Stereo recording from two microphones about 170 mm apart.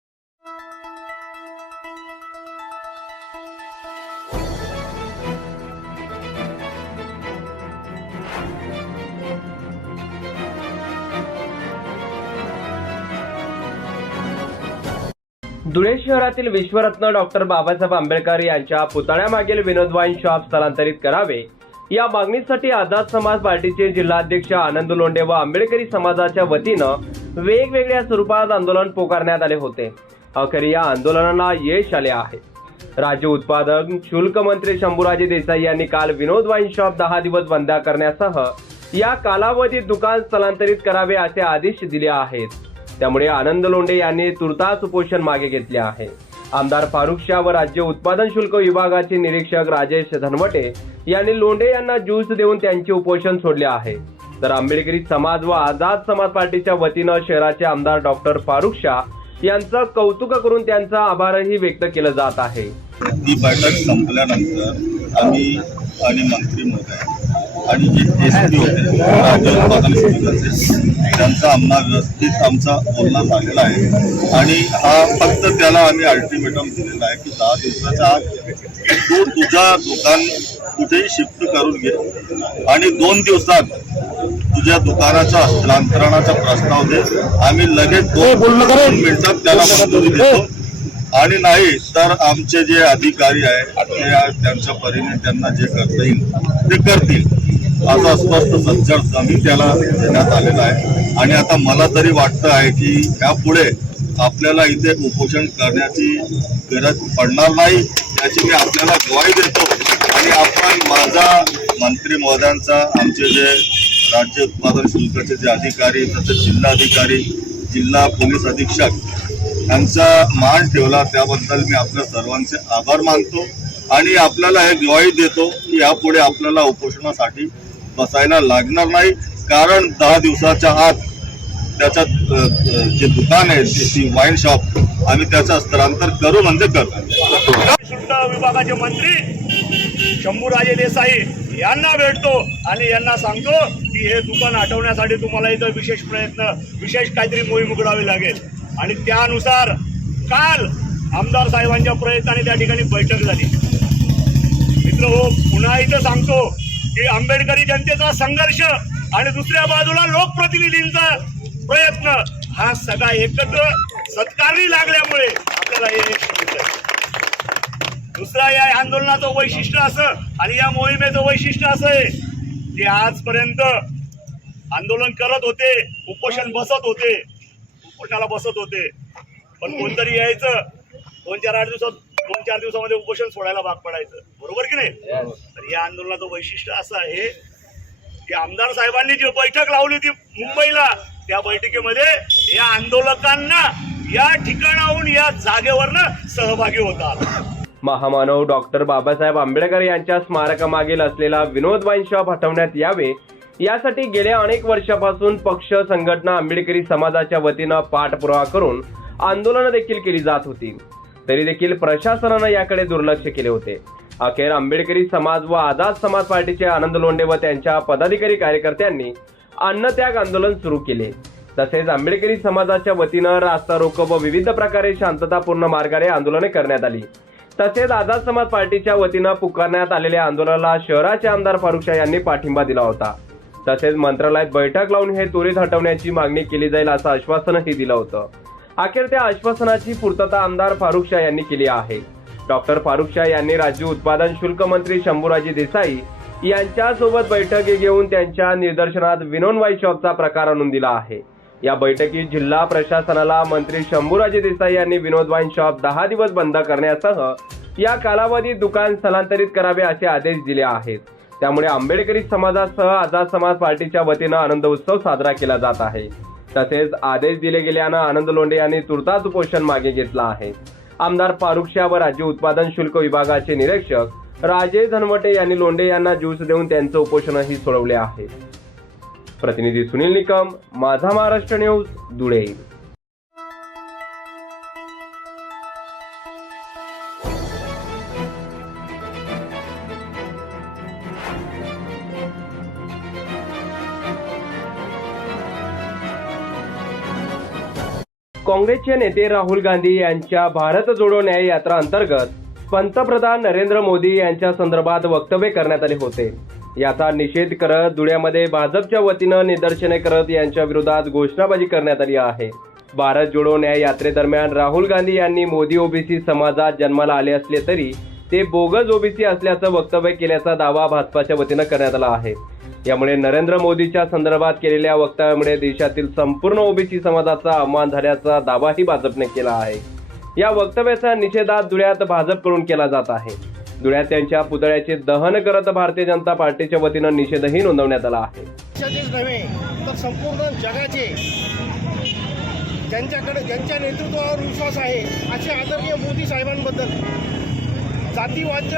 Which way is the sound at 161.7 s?
10° left (ahead or behind).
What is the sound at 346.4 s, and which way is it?
Speech, 20° left (ahead or behind).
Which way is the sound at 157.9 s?
10° left (ahead or behind).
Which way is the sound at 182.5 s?
15° left (ahead or behind).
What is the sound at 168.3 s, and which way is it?
A man's voice, 10° left (ahead or behind).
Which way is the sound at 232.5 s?
15° left (ahead or behind).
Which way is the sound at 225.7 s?
20° left (ahead or behind).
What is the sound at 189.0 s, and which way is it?
A man's voice, 70° left (ahead or behind).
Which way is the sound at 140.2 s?
15° left (ahead or behind).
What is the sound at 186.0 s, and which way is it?
Speech, 15° left (ahead or behind).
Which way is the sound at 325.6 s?
10° left (ahead or behind).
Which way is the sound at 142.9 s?
15° left (ahead or behind).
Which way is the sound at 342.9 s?
20° left (ahead or behind).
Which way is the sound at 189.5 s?
10° left (ahead or behind).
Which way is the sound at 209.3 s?
10° left (ahead or behind).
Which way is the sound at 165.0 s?
65° left (ahead or behind).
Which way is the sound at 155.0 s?
10° left (ahead or behind).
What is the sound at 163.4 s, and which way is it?
A man's voice, 5° left (ahead or behind).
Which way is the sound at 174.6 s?
5° left (ahead or behind).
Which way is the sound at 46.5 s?
20° left (ahead or behind).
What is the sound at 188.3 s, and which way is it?
Speech, 15° left (ahead or behind).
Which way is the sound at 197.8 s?
20° left (ahead or behind).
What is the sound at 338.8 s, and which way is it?
Speech, 25° left (ahead or behind).